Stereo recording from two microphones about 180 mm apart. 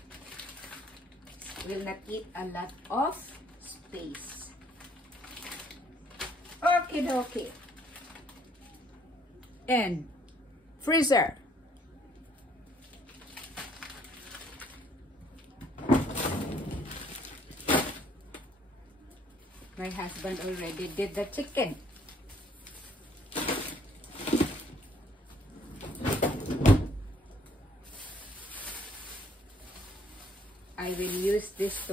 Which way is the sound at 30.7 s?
10° left (ahead or behind).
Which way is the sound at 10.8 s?
20° left (ahead or behind).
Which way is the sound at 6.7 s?
5° left (ahead or behind).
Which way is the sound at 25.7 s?
45° left (ahead or behind).